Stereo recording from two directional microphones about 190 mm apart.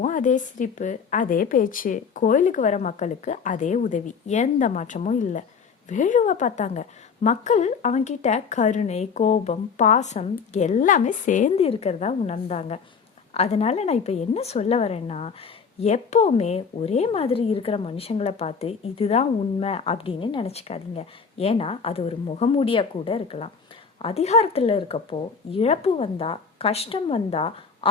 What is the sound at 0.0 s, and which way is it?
A woman's voice, 40° left (ahead or behind).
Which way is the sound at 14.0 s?
35° left (ahead or behind).